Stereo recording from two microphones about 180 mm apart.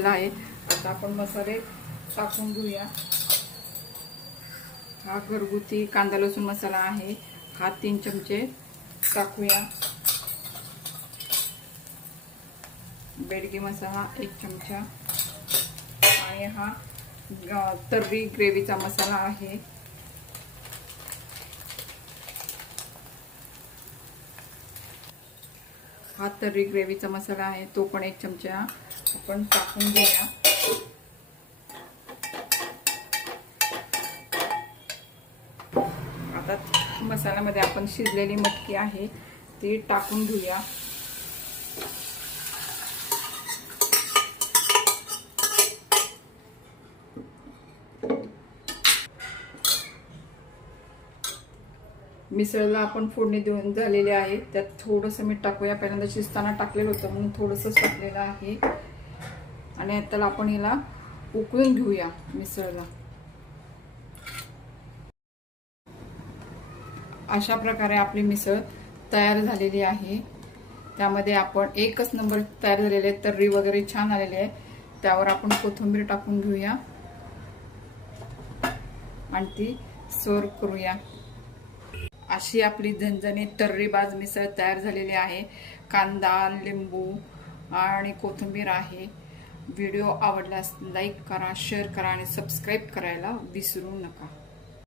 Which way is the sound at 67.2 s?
35° left (ahead or behind).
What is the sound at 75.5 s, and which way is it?
Speech, 55° left (ahead or behind).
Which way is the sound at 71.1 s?
45° left (ahead or behind).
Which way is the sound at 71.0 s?
40° left (ahead or behind).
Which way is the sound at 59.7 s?
30° left (ahead or behind).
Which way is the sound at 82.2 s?
55° left (ahead or behind).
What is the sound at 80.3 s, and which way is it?
A woman's voice, 40° left (ahead or behind).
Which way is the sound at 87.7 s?
60° left (ahead or behind).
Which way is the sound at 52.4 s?
40° left (ahead or behind).